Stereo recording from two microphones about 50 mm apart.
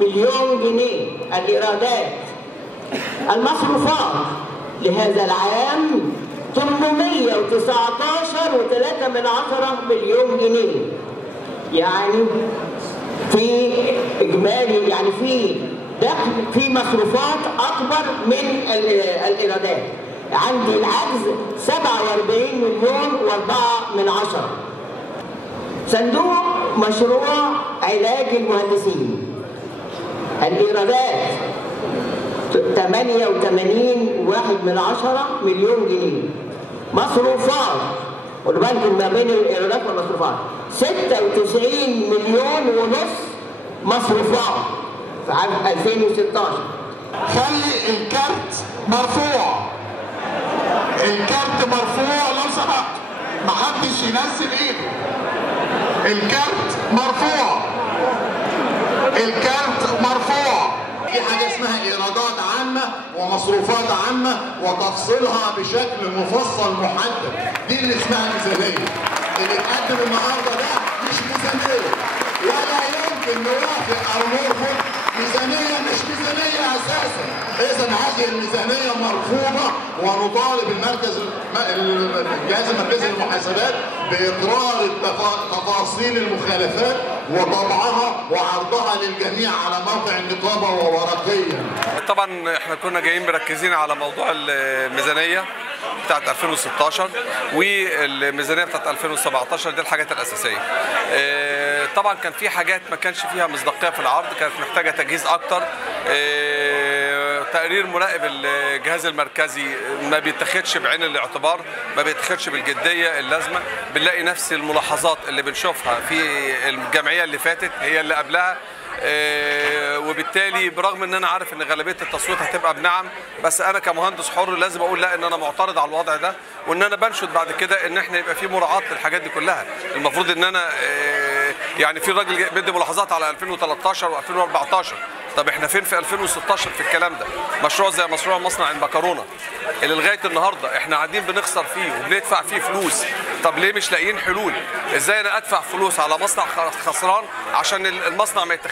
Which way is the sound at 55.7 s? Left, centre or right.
Right.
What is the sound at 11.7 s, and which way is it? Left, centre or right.
A man's voice, left.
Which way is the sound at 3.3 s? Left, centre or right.
Left.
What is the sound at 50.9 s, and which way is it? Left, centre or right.
A man's voice, right.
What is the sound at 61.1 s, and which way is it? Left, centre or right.
A man's voice, left.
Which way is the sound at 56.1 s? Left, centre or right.
Right.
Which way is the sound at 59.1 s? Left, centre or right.
Centre.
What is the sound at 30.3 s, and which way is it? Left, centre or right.
A man's voice, left.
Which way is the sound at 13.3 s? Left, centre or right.
Left.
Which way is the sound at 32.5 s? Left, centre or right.
Left.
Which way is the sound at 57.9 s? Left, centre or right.
Right.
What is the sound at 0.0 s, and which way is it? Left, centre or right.
A man's voice, left.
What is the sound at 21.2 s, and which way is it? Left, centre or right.
A man's voice, left.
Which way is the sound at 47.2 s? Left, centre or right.
Right.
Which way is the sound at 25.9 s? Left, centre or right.
Left.